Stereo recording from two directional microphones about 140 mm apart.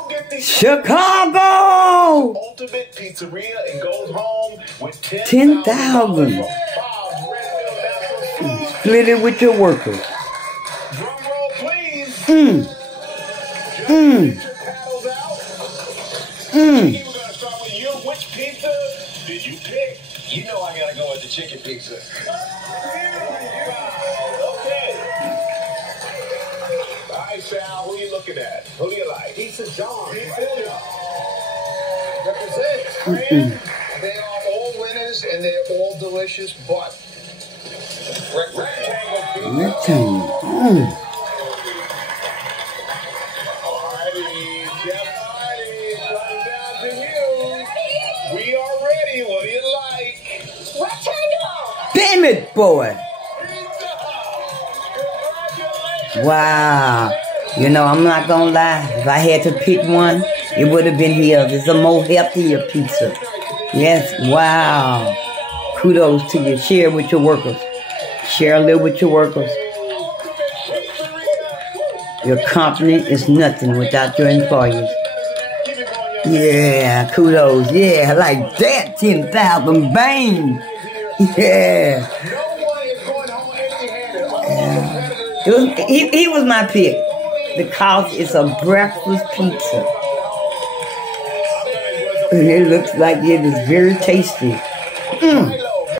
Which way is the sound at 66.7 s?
10° left (ahead or behind).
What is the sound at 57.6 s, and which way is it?
A man's voice, 20° left (ahead or behind).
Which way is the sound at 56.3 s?
10° left (ahead or behind).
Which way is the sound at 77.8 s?
20° left (ahead or behind).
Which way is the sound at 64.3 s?
5° left (ahead or behind).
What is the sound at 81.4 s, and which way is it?
Speech, 15° left (ahead or behind).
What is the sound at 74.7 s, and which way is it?
Speech, 35° right (ahead or behind).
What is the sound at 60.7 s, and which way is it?
A man's voice, 15° left (ahead or behind).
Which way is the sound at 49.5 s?
45° right (ahead or behind).